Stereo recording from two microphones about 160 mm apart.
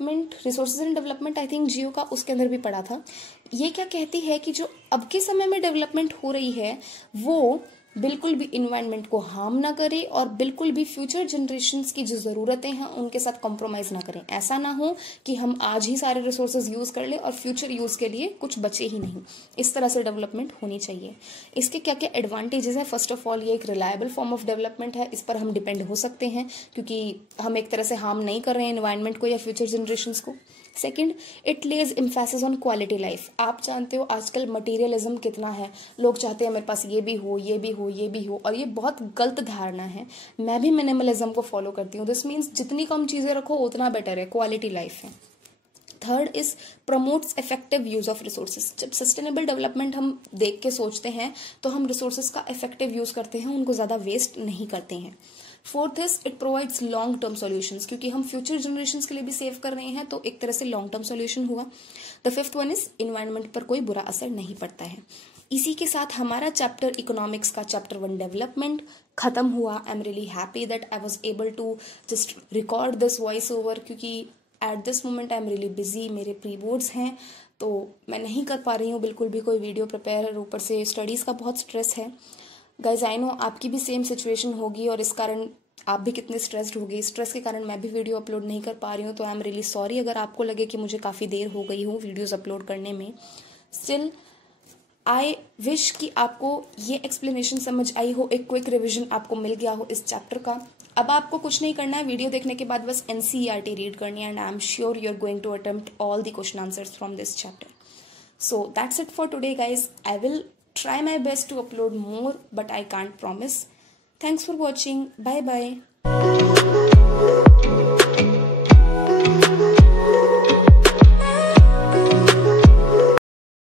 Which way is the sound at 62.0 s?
40° left (ahead or behind).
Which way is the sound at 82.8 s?
35° left (ahead or behind).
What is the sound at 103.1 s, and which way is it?
A woman's voice, 40° left (ahead or behind).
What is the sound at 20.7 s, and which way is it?
Speech, 45° left (ahead or behind).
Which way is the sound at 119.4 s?
Centre (ahead or behind).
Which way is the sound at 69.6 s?
35° left (ahead or behind).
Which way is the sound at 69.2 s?
15° left (ahead or behind).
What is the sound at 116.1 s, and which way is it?
Music, centre (ahead or behind).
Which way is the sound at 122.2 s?
5° right (ahead or behind).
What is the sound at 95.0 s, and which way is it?
A woman's voice, 45° left (ahead or behind).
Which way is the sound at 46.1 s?
40° left (ahead or behind).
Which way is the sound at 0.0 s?
35° left (ahead or behind).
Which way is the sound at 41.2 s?
35° left (ahead or behind).